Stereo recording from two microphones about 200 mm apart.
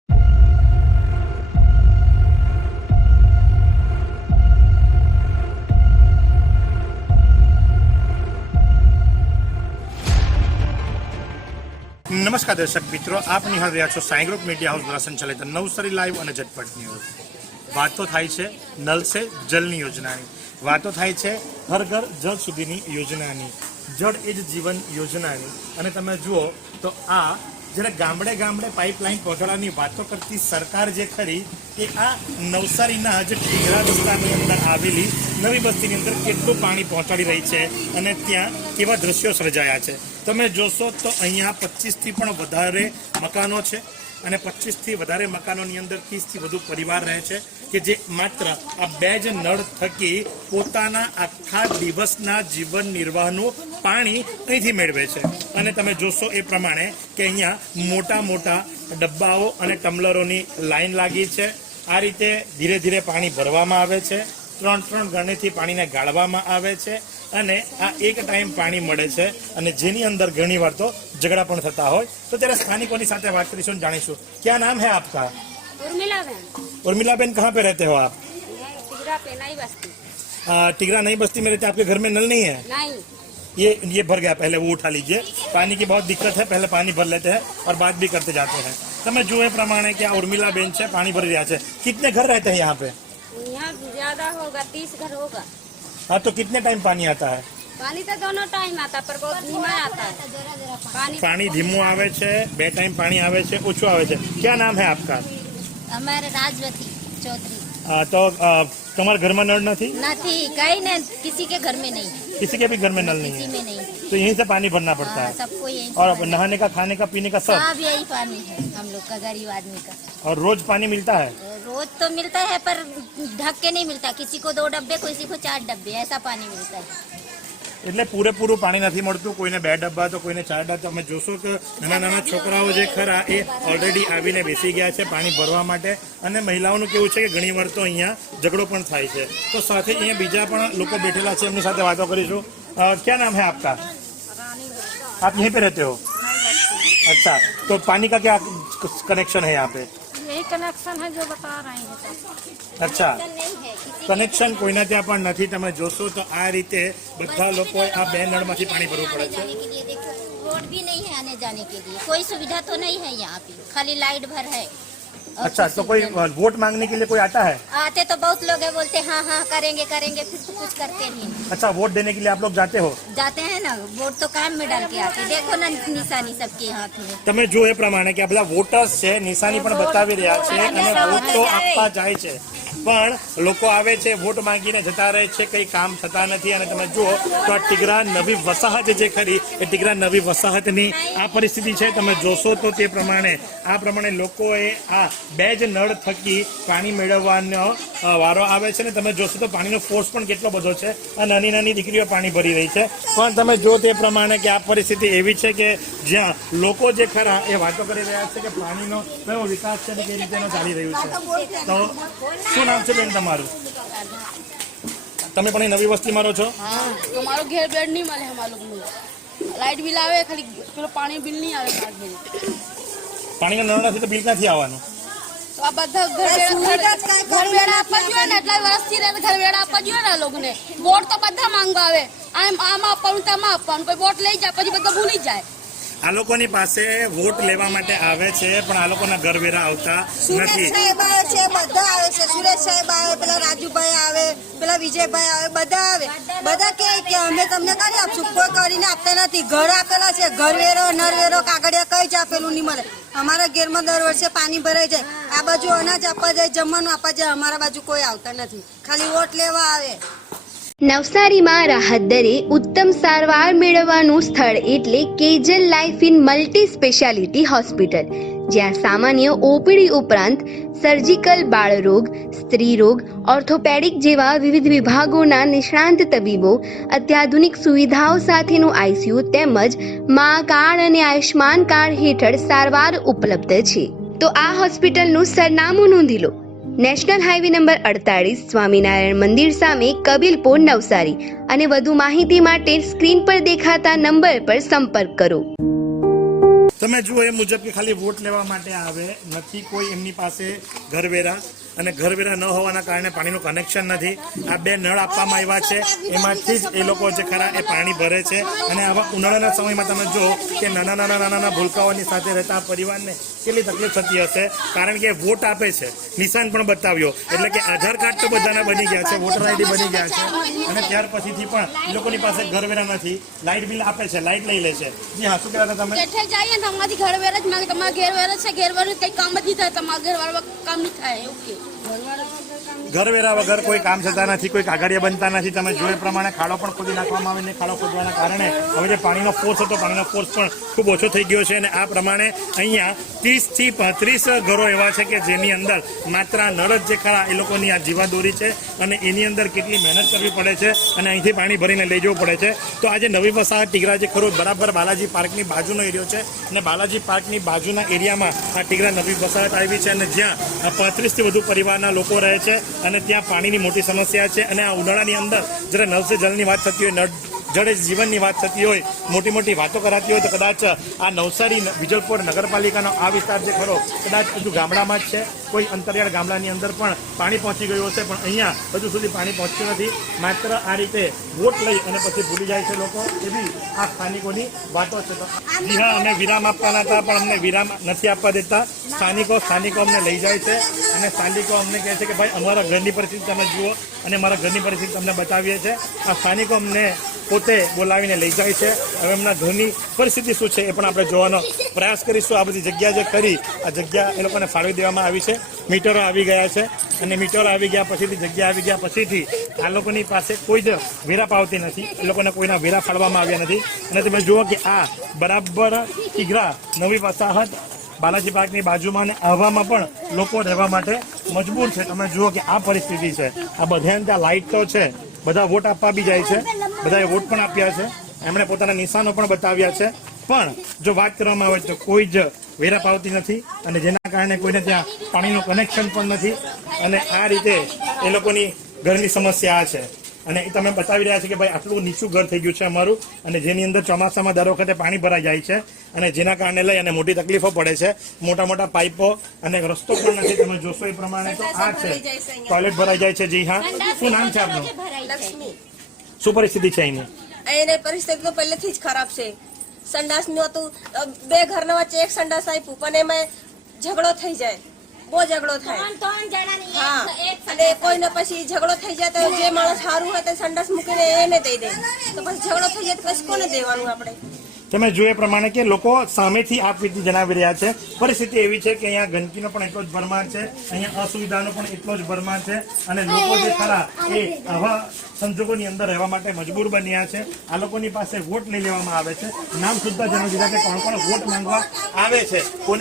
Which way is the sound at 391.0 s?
50° left (ahead or behind).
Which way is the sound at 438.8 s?
45° left (ahead or behind).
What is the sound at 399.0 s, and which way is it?
Speech, 50° left (ahead or behind).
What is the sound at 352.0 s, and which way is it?
Speech, 45° left (ahead or behind).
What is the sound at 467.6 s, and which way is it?
A woman's voice, centre (ahead or behind).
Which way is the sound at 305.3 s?
65° right (ahead or behind).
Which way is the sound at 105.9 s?
5° right (ahead or behind).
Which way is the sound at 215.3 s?
40° right (ahead or behind).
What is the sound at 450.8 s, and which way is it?
Speech, 35° left (ahead or behind).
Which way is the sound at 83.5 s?
40° right (ahead or behind).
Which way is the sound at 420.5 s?
20° left (ahead or behind).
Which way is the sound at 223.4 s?
35° right (ahead or behind).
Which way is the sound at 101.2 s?
50° right (ahead or behind).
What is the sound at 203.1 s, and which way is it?
Speech, 25° left (ahead or behind).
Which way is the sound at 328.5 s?
Centre (ahead or behind).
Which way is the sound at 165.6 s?
20° left (ahead or behind).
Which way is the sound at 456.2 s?
35° left (ahead or behind).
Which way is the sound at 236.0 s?
50° right (ahead or behind).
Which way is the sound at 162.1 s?
5° right (ahead or behind).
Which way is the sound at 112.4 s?
35° left (ahead or behind).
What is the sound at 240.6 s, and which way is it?
Speech, 45° left (ahead or behind).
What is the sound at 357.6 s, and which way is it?
Speech, 40° left (ahead or behind).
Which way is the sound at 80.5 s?
45° right (ahead or behind).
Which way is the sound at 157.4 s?
65° right (ahead or behind).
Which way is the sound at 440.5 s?
50° left (ahead or behind).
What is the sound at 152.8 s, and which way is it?
A man's voice, 25° left (ahead or behind).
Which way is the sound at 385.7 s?
45° left (ahead or behind).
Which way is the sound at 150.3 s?
Centre (ahead or behind).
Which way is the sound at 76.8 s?
35° right (ahead or behind).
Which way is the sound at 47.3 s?
60° right (ahead or behind).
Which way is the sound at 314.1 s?
55° right (ahead or behind).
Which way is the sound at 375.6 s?
15° left (ahead or behind).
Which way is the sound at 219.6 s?
Centre (ahead or behind).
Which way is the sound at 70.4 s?
50° right (ahead or behind).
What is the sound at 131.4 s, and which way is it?
Speech, 55° right (ahead or behind).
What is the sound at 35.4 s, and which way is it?
Speech, 55° right (ahead or behind).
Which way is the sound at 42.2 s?
50° right (ahead or behind).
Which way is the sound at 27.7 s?
60° right (ahead or behind).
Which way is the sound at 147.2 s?
20° left (ahead or behind).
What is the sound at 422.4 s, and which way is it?
Speech, 35° left (ahead or behind).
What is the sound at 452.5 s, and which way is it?
Speech, 35° left (ahead or behind).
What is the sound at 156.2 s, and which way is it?
Speech, 40° right (ahead or behind).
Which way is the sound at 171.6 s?
20° left (ahead or behind).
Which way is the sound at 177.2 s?
45° left (ahead or behind).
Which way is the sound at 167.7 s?
Centre (ahead or behind).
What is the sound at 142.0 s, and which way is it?
A man's voice, 30° left (ahead or behind).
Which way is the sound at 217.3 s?
Centre (ahead or behind).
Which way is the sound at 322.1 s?
40° right (ahead or behind).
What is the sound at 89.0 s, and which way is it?
Speech, 45° right (ahead or behind).